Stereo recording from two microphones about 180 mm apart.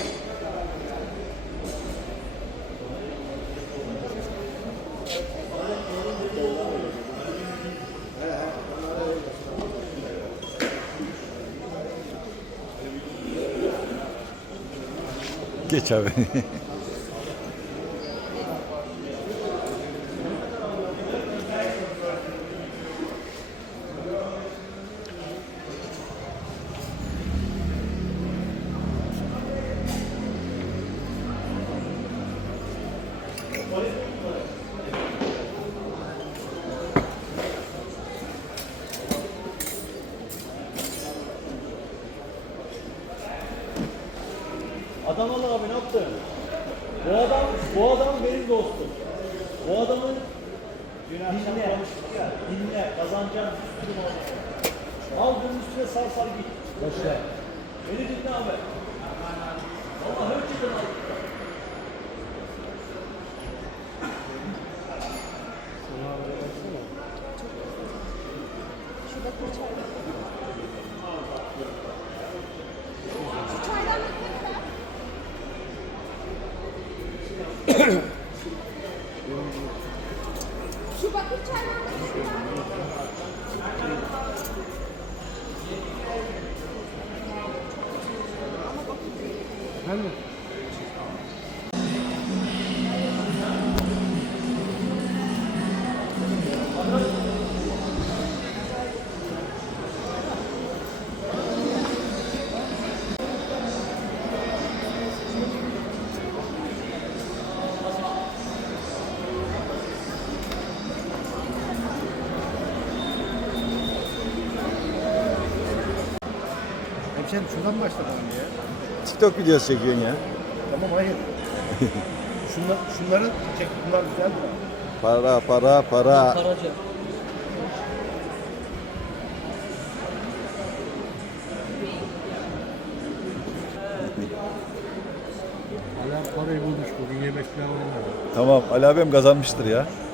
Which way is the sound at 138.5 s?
5° left (ahead or behind).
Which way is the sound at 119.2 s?
20° left (ahead or behind).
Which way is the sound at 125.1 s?
20° left (ahead or behind).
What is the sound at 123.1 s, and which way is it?
Speech, 45° right (ahead or behind).